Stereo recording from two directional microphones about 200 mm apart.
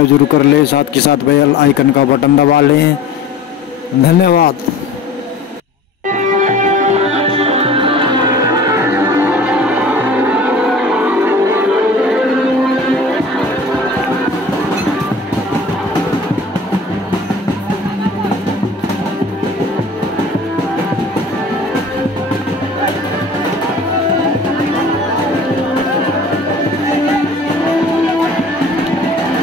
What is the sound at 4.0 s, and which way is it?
A man's voice, 55° left (ahead or behind).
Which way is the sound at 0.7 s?
55° left (ahead or behind).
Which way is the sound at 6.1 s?
40° right (ahead or behind).